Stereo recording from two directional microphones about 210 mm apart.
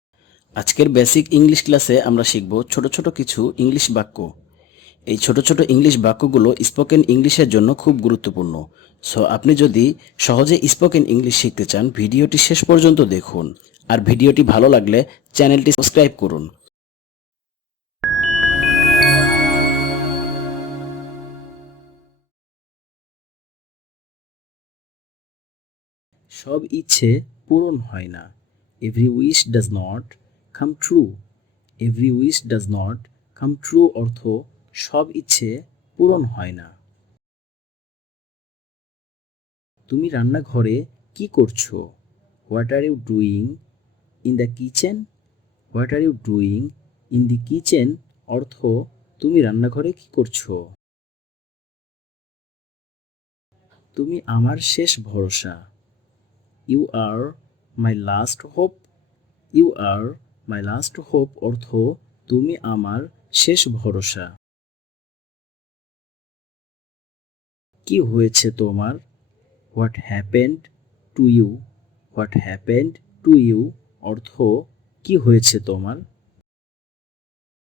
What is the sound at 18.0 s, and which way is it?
Music, centre (ahead or behind).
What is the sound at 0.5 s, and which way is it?
Speech, 50° left (ahead or behind).